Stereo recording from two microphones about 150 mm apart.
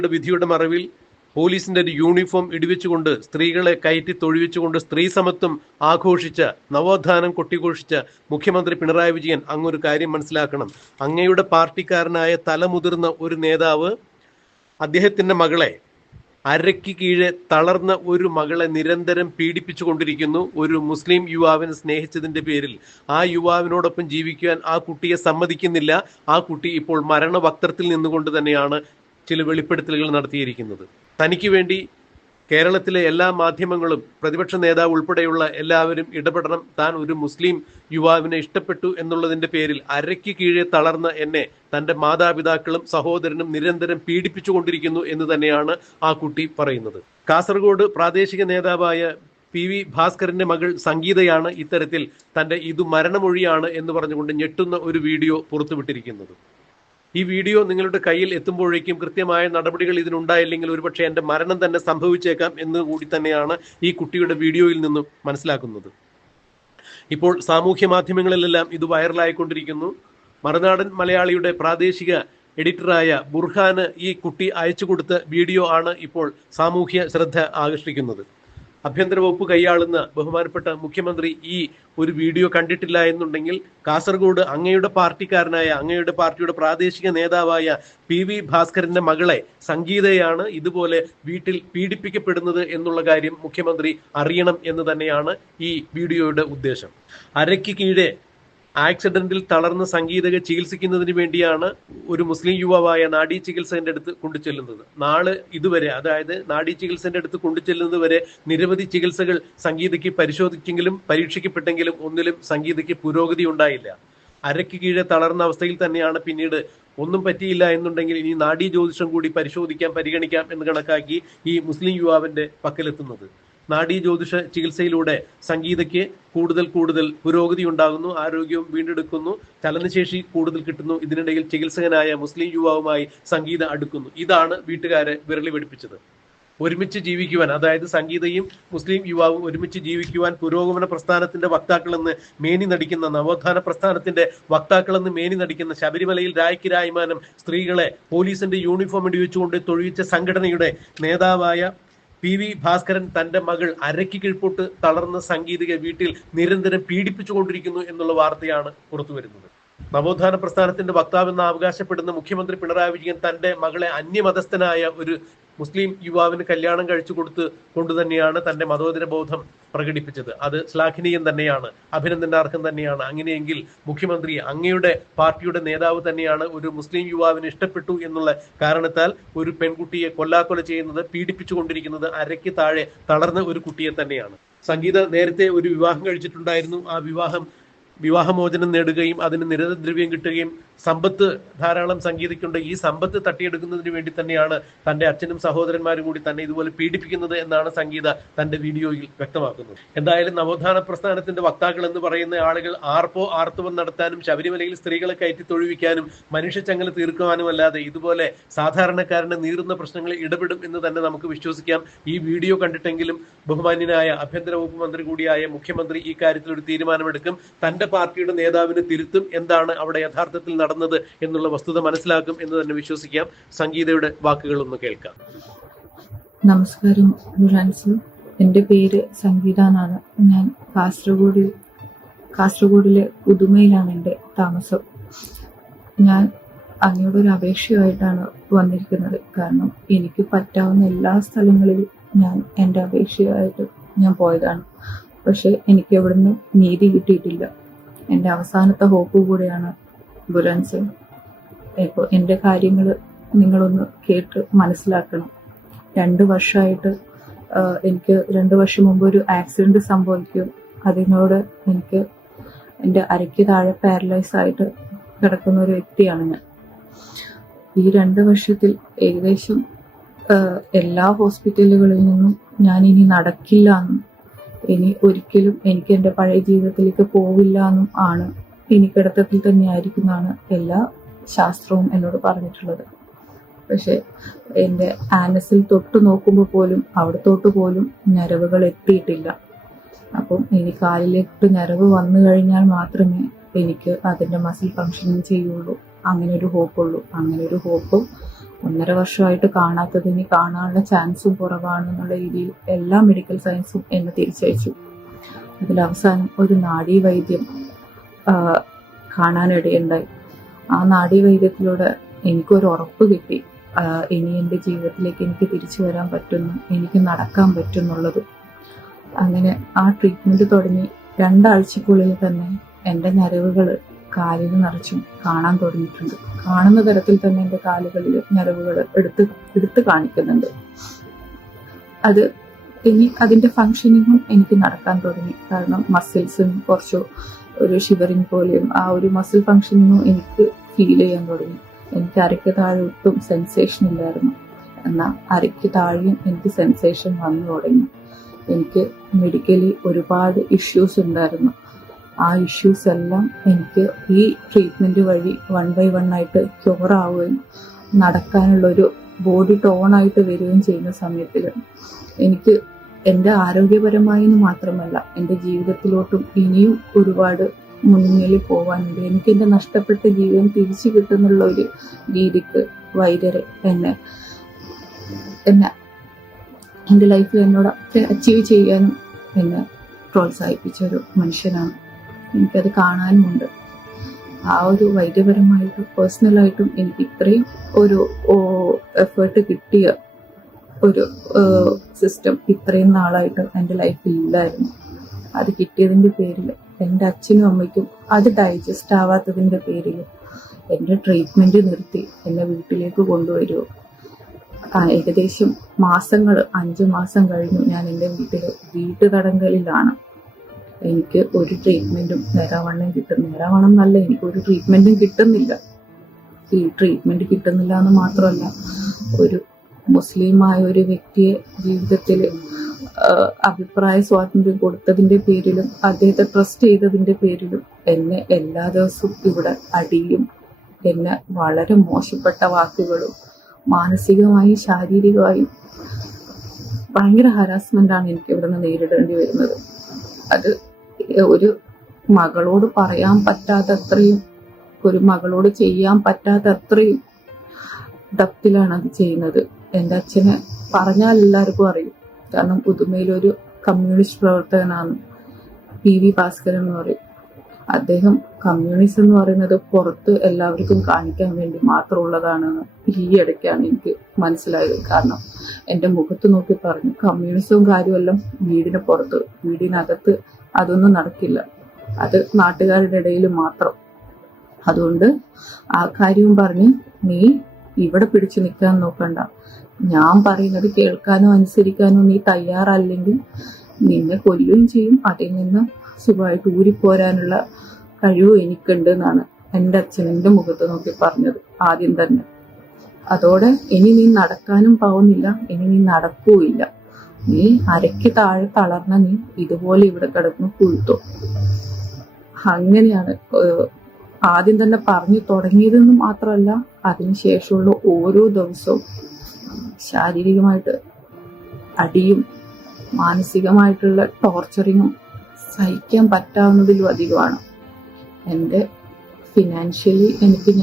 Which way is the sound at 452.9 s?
25° right (ahead or behind).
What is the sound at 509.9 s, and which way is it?
A woman's voice, 20° right (ahead or behind).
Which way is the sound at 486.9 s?
20° right (ahead or behind).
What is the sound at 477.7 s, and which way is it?
A woman's voice, 15° right (ahead or behind).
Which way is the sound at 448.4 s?
25° right (ahead or behind).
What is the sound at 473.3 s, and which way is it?
A woman's voice, 10° right (ahead or behind).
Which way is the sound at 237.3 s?
15° right (ahead or behind).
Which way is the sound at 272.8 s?
20° right (ahead or behind).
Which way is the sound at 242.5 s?
20° right (ahead or behind).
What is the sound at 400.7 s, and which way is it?
Speech, 20° right (ahead or behind).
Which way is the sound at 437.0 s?
15° right (ahead or behind).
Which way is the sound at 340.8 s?
20° right (ahead or behind).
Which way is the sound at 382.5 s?
20° right (ahead or behind).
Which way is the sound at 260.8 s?
10° right (ahead or behind).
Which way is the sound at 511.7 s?
20° right (ahead or behind).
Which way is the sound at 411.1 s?
20° right (ahead or behind).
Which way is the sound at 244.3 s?
15° right (ahead or behind).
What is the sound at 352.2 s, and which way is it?
Speech, 20° right (ahead or behind).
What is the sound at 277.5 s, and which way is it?
A woman's voice, 15° right (ahead or behind).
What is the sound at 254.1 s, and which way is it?
Speech, 20° right (ahead or behind).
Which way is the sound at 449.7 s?
20° right (ahead or behind).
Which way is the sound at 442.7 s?
20° right (ahead or behind).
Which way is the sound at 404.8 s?
20° right (ahead or behind).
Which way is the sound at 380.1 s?
15° right (ahead or behind).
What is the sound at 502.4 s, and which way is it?
A woman's voice, 15° right (ahead or behind).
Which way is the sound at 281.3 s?
10° right (ahead or behind).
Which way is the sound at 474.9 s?
20° right (ahead or behind).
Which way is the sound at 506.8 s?
20° right (ahead or behind).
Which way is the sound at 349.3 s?
20° right (ahead or behind).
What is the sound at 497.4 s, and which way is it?
A woman's voice, 20° right (ahead or behind).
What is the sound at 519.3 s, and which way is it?
A woman's voice, 25° right (ahead or behind).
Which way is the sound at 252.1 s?
15° right (ahead or behind).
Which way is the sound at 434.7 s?
20° right (ahead or behind).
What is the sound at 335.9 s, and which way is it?
Speech, 20° right (ahead or behind).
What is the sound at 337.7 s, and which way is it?
Speech, 20° right (ahead or behind).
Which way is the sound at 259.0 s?
20° right (ahead or behind).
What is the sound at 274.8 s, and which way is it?
Speech, 20° right (ahead or behind).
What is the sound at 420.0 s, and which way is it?
Speech, 20° right (ahead or behind).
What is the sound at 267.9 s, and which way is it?
A woman's voice, 15° right (ahead or behind).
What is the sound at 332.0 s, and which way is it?
Speech, 20° right (ahead or behind).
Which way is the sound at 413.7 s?
20° right (ahead or behind).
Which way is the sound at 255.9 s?
20° right (ahead or behind).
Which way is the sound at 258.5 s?
10° right (ahead or behind).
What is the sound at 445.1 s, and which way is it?
A woman's voice, 25° right (ahead or behind).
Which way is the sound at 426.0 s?
20° right (ahead or behind).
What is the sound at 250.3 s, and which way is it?
Speech, 15° right (ahead or behind).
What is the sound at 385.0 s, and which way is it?
Speech, 20° right (ahead or behind).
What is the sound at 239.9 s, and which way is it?
Speech, 15° right (ahead or behind).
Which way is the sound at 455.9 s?
15° right (ahead or behind).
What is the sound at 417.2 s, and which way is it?
Speech, 15° right (ahead or behind).